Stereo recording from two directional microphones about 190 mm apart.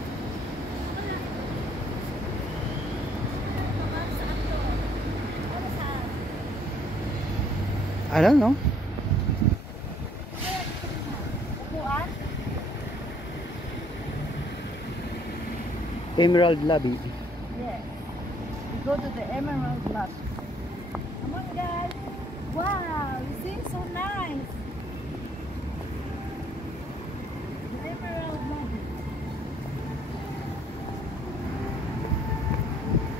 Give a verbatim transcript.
I don't know. Emerald Lobby. Yes. We go to the Emerald Lobby. Come on, guys. Wow, it seems so nice. The Emerald Lobby.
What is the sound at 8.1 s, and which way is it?
Speech, centre (ahead or behind).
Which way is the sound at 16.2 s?
25° left (ahead or behind).